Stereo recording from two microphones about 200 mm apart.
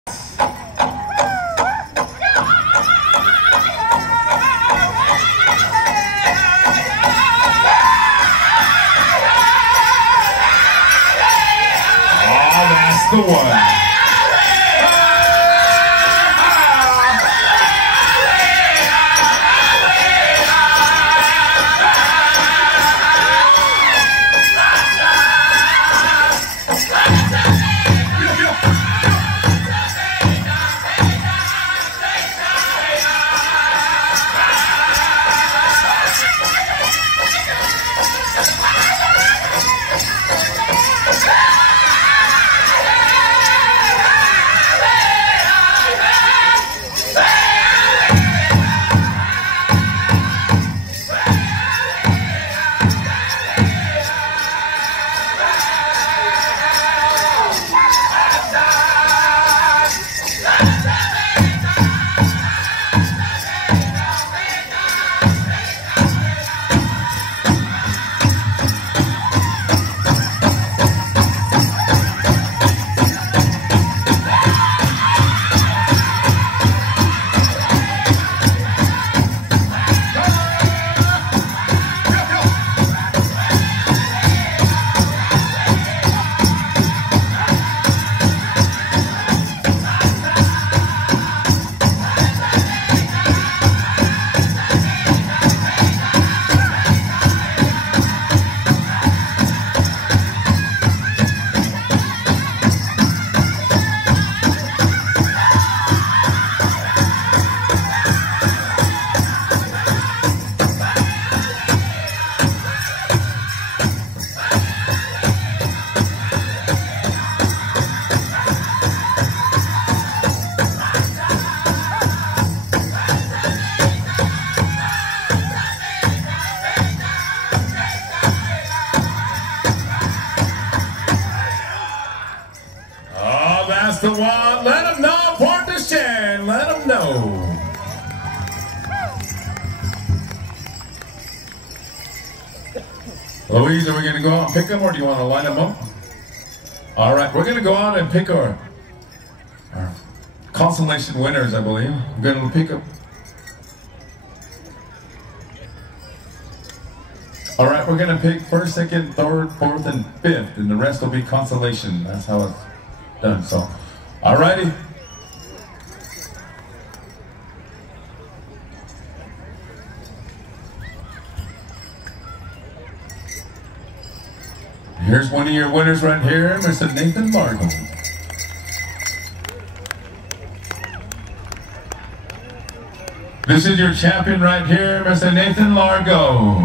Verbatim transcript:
The one. That's the one. Let them know, Port de Chêne. Let them know. Louise, are we going to go out and pick them, or do you want to line them up? All right, we're going to go out and pick our, our consolation winners, I believe. We're going to pick up. All right, we're going to pick first, second, third, fourth, and fifth, and the rest will be consolation. That's how it's done. So, all righty. Here's one of your winners right here, Mister Nathan Margo. This is your champion right here, Mister Nathan Largo.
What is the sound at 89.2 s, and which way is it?
Music, 60° left (ahead or behind).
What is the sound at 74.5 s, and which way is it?
Music, 60° left (ahead or behind).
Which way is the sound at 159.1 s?
50° left (ahead or behind).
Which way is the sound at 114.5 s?
65° left (ahead or behind).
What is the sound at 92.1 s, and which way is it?
Music, 60° left (ahead or behind).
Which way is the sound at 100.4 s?
65° left (ahead or behind).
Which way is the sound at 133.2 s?
60° left (ahead or behind).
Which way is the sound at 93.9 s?
65° left (ahead or behind).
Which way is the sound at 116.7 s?
60° left (ahead or behind).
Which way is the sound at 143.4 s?
50° left (ahead or behind).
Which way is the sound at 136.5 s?
50° left (ahead or behind).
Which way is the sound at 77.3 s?
60° left (ahead or behind).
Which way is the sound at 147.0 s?
50° left (ahead or behind).